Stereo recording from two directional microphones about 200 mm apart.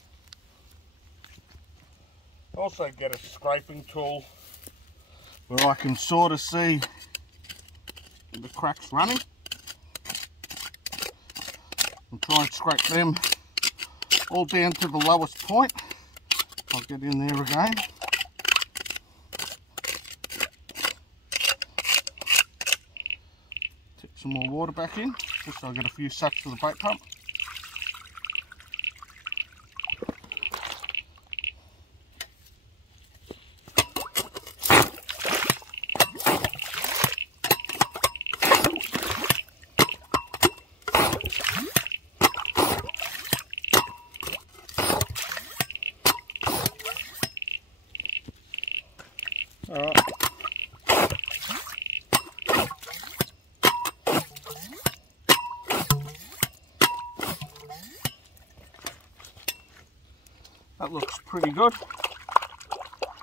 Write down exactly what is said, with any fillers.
Also get a scraping tool where I can sort of see the cracks running and try and scrape them all down to the lowest point. I'll get in there again. Tip some more water back in, just so I get a few sucks for the bait pump. Alright. That looks pretty good.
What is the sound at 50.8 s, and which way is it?
Sneeze, 10° left (ahead or behind).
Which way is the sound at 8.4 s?
20° left (ahead or behind).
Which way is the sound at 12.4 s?
15° left (ahead or behind).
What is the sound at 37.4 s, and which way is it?
Clink, 15° left (ahead or behind).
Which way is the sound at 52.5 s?
10° left (ahead or behind).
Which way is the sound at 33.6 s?
15° left (ahead or behind).